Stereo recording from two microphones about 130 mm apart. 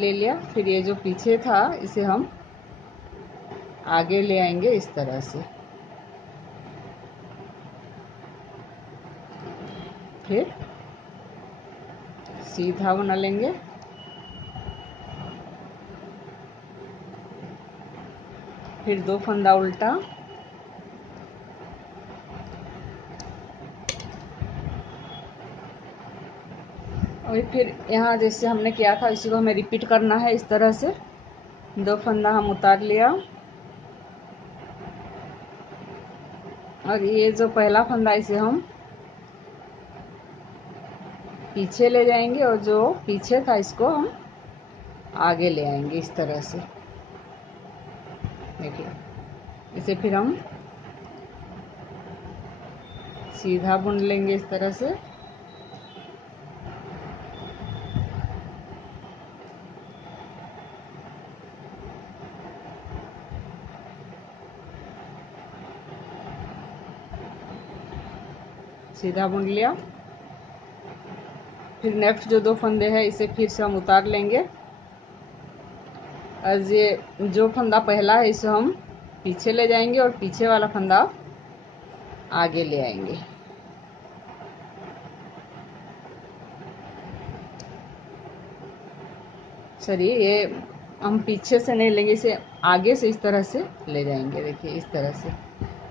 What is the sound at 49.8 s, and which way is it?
A woman's voice, 40° left (ahead or behind).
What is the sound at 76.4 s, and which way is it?
A woman's voice, 35° left (ahead or behind).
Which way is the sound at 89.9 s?
35° left (ahead or behind).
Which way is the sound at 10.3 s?
40° left (ahead or behind).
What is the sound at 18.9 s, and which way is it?
A woman's voice, 30° left (ahead or behind).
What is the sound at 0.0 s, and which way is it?
A woman's voice, 35° left (ahead or behind).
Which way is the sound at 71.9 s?
35° left (ahead or behind).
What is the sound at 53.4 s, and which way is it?
A woman's voice, 45° left (ahead or behind).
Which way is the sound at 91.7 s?
20° left (ahead or behind).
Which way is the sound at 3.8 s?
40° left (ahead or behind).